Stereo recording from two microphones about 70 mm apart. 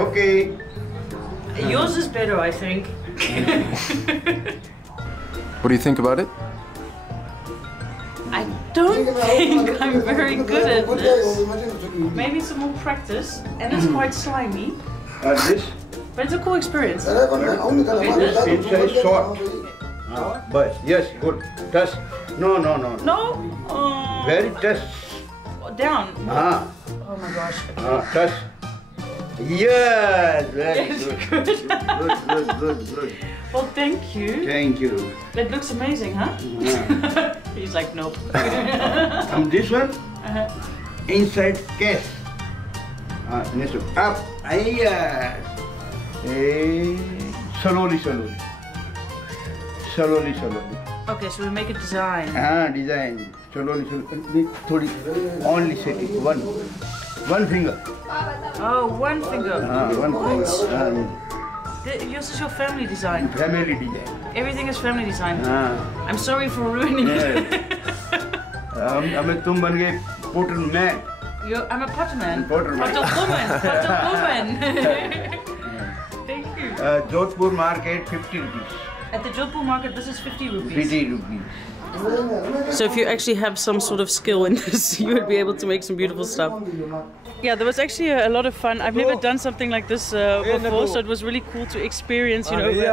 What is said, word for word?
Okay. Yours is better, I think. What do you think about it? I don't think I'm very good at this. Maybe some more practice, and it's quite slimy. Uh, this? But it's a cool experience. Okay, this is short. Ah, but yes, good. Touch. No, no, no. No? Uh, very touch. Down. Ah. Oh my gosh. Okay. Ah, touch. Yes, very yes, good. Good. good, good, good, good. Well, thank you. Thank you. It looks amazing, huh? Yeah. He's like, nope. And this one, uh-huh. Inside case. Uh, next one, up. Yeah. Hey. Slowly, slowly. Slowly, slowly. Okay, so we make a design. Ah, design. Slowly, slowly. Only set it. One. One finger. Oh, one finger. Ah, one what? finger. Um, Yours is your family design. Family design. Everything is family design. Ah. I'm sorry for ruining yeah. it. I'm a potter man. You're, I'm a potter man. Potter man. Potter woman. Potter woman. Thank you. Uh, Jodhpur market, fifty rupees. At the Jodhpur market, this is fifty rupees. fifty rupees. So if you actually have some sort of skill in this, you would be able to make some beautiful stuff. Yeah, there was actually a, a lot of fun. I've never done something like this uh, before, so it was really cool to experience, you know.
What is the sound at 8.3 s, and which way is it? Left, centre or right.
A woman's voice, centre.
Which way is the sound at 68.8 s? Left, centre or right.
Left.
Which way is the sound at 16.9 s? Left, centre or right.
Left.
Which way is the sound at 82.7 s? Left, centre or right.
Centre.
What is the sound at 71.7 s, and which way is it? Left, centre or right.
Speech, centre.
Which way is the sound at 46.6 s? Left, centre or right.
Left.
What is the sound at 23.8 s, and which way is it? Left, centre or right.
Music, right.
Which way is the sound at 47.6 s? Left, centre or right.
Left.